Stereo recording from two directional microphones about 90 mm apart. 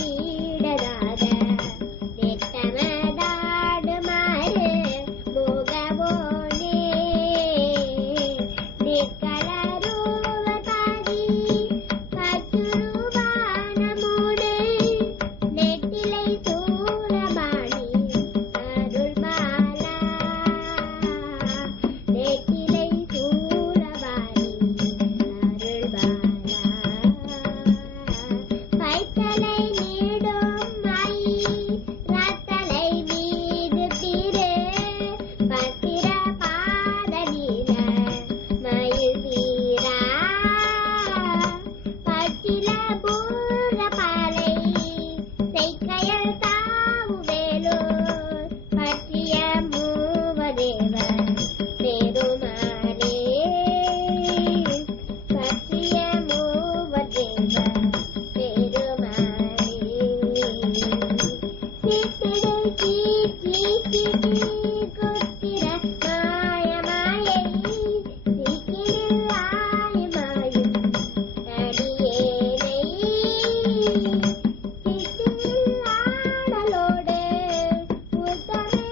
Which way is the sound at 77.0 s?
35° left (ahead or behind).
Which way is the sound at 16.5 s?
50° left (ahead or behind).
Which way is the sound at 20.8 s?
50° left (ahead or behind).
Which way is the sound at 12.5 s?
45° left (ahead or behind).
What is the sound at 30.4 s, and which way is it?
Music, 50° left (ahead or behind).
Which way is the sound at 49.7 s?
50° left (ahead or behind).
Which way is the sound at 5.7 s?
30° left (ahead or behind).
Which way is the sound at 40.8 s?
45° left (ahead or behind).